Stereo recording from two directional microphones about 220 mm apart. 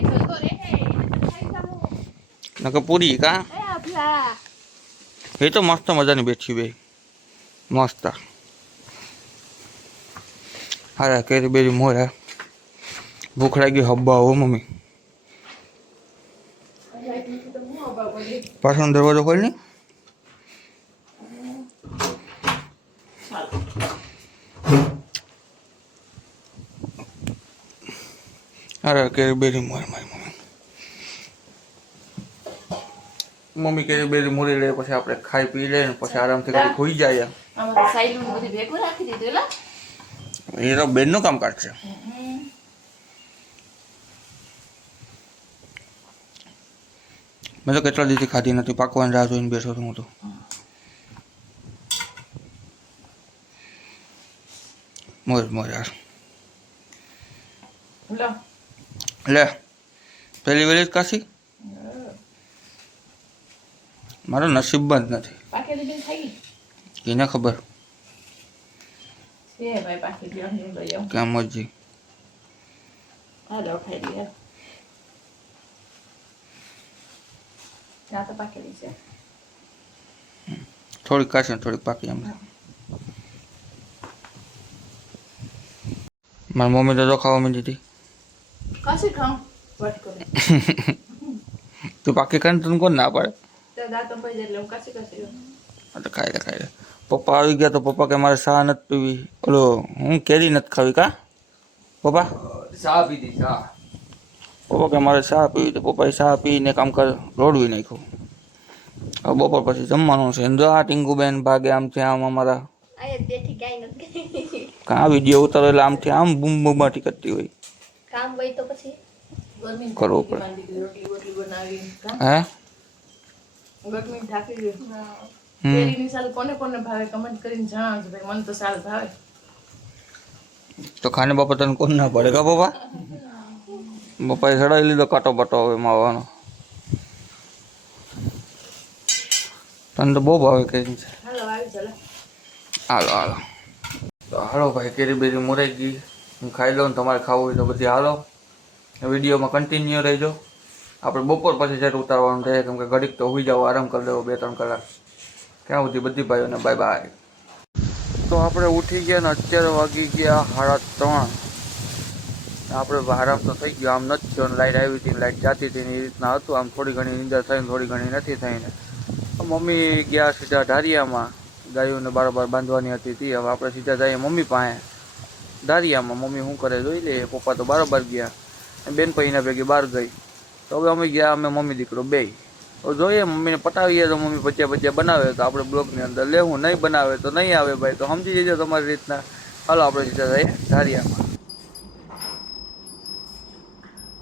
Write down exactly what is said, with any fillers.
નકર પૂરી કા એ તો મસ્ત મજાની બેઠી બે મસ્ત હારા કેરી બેરી મોરા ભૂખ લાગી હબ્બા હો મમ્મી પાછો દરવાજો ખોલ ની હારા કેરી બેરી મોર મારી મમ્મી મમ્મી કેરી બેરી મોરી લે પછી આપણે ખાઈ પી લે ને પછી આરામથી ઘરે ખોઈ જાય આમાં સાઈડ નું બધી ભેગું રાખી દીધું એલા એ તો બેન નું કામ કાઢશે મેં તો કેટલા દિવસથી ખાધી નથી પાકવાની રાહ જોઈને બેઠો છું હું તો મોજ મોજ યાર લે પેલી વેલી જ કાશી મારો નસીબ બંધ નથી એને ખબર કેમ મરજી થોડીક કાશી થોડીક પાકી એમ મારી મમ્મી તો ખાવા માંડી હતી તું પાકી ખાને તને કોણ ના પાડે ખાઈ લે ખાઈ લે પપ્પા આવી ગયા તો પપ્પા કે મારે ચા નથી પીવી ઓલો હું કેરી નથી ખાવી કા પપ્પા ચા પીધી ચા પપ્પા કે મારે ચા પીવી તો પપ્પાએ ચા પીને કામ કર રોડવી નાખ્યું હવે બપોર પછી જમવાનું છે જો આ ટીંગુબેન ભાગે આમથી આમ અમારા આ વિડીયો ઉતારો એટલે આમથી આમ બૂમ બૂમાટી કરતી હોય કામ હોય તો પછી કરવું પડે હે ગરમી ઢાકી ગઈ કેરીની સાલ કોને કોને ભાવે કમેન્ટ કરીને જણાવજો ભાઈ મને તો સાલ ભાવે તો ખાને બાપા તને કોણ ના પડે કા બાપા બાપાએ ચડાવી લીધો કાંટો બાટો હવે માવાનો તને તો બહુ ભાવે કેરી હાલો આવી ચાલો હાલો હાલો તો હાલો ભાઈ કેરી બેરી મોરાઈ ગઈ હું ખાઈ લઉં તમારે ખાવું હોય તો બધી હાલો વિડીયોમાં કન્ટિન્યુ રહેજો આપણે બપોર પછી જ્યારે ઉતારવાનું રહે કેમ કે ઘડીક તો હોઈ જાવ આરામ કરી દેવો બે ત્રણ કલાક ક્યાં સુધી બધી ભાઈઓને બાય બાય તો આપણે ઉઠી ગયા ને અત્યારે વાગી ગયા સાડા ત્રણ આપણે આરામ તો થઈ ગયો આમ નથી થયો લાઇટ આવી હતી લાઇટ જતી હતી ને એ રીતના હતું આમ થોડી ઘણી નીંદર થઈને થોડી ઘણી નથી થઈને મમ્મી ગયા સીધા ધારિયામાં ગાયોને બારોબાર બાંધવાની હતી હતી હવે આપણે સીધા જઈએ મમ્મી પાસે ધારિયામાં મમ્મી શું કરે જોઈ લે પપ્પા તો બારોબાર ગયા બેન પૈના ભેગી બહાર ગઈ તો હવે અમે ગયા અમે મમ્મી દીકરો બે તો જોઈએ મમ્મીને પટાવીએ તો મમ્મી ભજીયા ભજીયા બનાવે તો આપણે બ્લોગની અંદર લેવું નહીં બનાવે તો નહીં આવે ભાઈ તો સમજી જજો તમારી રીતના હાલો આપણે સીધા જઈએ ધારિયામાં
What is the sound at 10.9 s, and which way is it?
Speech, 10° right (ahead or behind).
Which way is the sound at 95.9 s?
Centre (ahead or behind).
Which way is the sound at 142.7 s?
5° left (ahead or behind).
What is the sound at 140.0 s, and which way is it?
Speech, 10° left (ahead or behind).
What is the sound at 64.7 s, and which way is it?
Speech, centre (ahead or behind).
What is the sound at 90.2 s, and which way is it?
Speech, centre (ahead or behind).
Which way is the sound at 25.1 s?
5° left (ahead or behind).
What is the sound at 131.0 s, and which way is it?
Speech, centre (ahead or behind).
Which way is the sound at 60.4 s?
Centre (ahead or behind).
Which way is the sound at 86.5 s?
5° left (ahead or behind).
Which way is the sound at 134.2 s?
10° right (ahead or behind).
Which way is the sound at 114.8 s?
Centre (ahead or behind).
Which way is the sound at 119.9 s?
Centre (ahead or behind).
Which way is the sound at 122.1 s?
5° left (ahead or behind).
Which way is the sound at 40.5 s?
5° right (ahead or behind).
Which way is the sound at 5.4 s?
5° right (ahead or behind).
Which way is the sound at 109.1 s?
15° right (ahead or behind).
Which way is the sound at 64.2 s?
Centre (ahead or behind).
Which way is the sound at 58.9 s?
Centre (ahead or behind).